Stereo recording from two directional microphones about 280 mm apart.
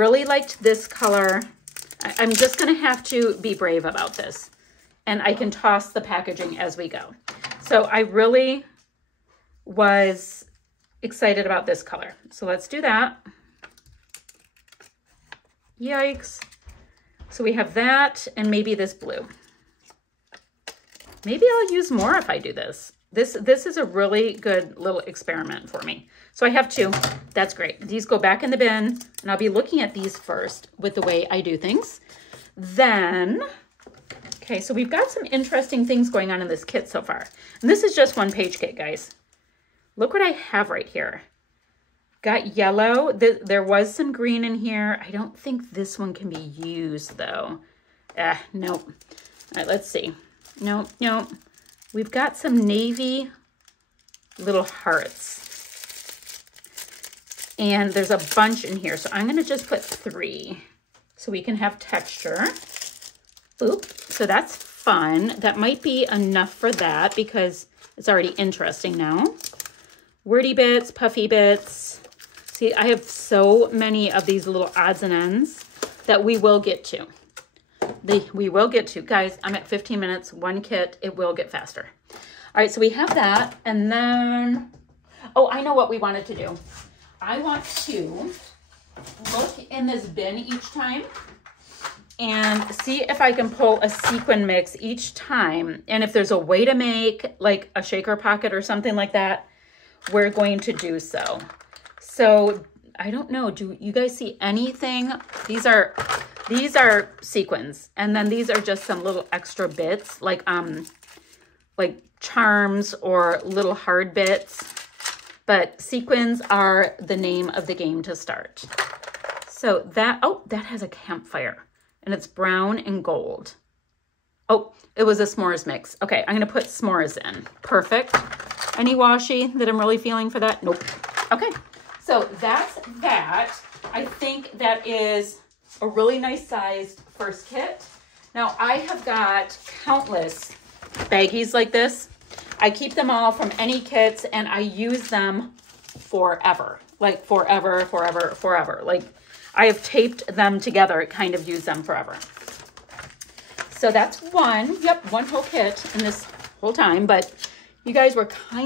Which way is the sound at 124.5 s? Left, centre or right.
Centre.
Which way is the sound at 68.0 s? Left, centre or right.
Centre.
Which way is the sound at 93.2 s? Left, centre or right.
Centre.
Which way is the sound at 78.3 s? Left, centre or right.
Centre.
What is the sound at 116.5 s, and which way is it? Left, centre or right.
A woman's voice, centre.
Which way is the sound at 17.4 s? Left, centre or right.
Centre.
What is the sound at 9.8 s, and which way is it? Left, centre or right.
Speech, centre.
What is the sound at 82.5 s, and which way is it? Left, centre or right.
Speech, centre.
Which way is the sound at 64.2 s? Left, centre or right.
Centre.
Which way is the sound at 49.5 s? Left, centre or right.
Centre.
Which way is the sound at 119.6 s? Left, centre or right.
Centre.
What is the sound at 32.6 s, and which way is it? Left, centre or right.
Speech, centre.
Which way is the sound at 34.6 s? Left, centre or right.
Centre.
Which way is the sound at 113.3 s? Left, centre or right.
Centre.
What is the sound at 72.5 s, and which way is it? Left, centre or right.
Speech, left.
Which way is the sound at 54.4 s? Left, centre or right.
Centre.